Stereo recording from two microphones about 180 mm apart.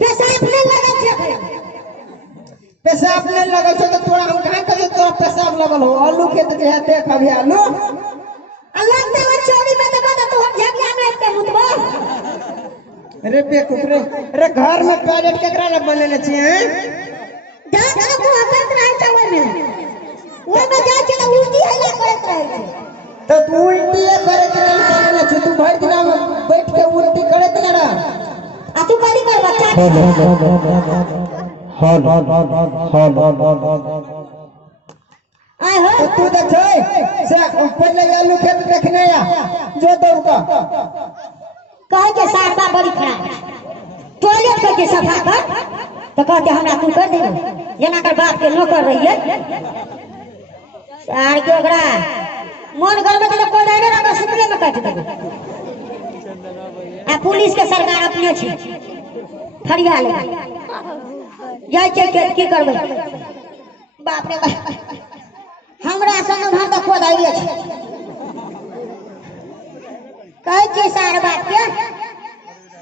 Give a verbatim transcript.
पेशाब नहीं लगा छे पेशाब नहीं लगा छे तो तोरा हम कहां के तोरा पेशाब लगल हो आलू के तो है देख अभी आलू अलग तो चोरी में दबा तो हम झगिया में के मुतबा अरे बेवकूफ रे अरे घर में टॉयलेट केकरा ले बनेले छी हैं जा जा को करत रहे चावल में वो में जा के उल्टी हल्ला करत रहे तो तू उल्टी करे के नहीं करना छ तू भर दिन में बैठ के उल्टी करत ना आ तू बड़ी कर बच्चा हां आय हो तू देख से पहले आलू खेत देखने आ जो दौड़ का कहे के साफा बड़ी खराब टॉयलेट करके सफा कर तो कहते हमरा तू कर दे जना कर बाप के नौकर रहिए सार के ओकरा मन घर में तो कोई नहीं रहा सुपले में काट दे आ पुलिस के सरकार अपने छी फरिया ले जाय के की करबे बाप रे बाप हमरा संग भर त खोद आइले छी कहे के सार बात के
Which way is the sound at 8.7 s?
45° right (ahead or behind).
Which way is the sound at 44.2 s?
35° right (ahead or behind).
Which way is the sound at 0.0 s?
40° right (ahead or behind).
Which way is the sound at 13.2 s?
65° right (ahead or behind).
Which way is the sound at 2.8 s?
40° right (ahead or behind).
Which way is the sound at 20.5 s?
35° left (ahead or behind).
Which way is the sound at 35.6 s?
40° right (ahead or behind).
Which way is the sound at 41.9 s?
35° right (ahead or behind).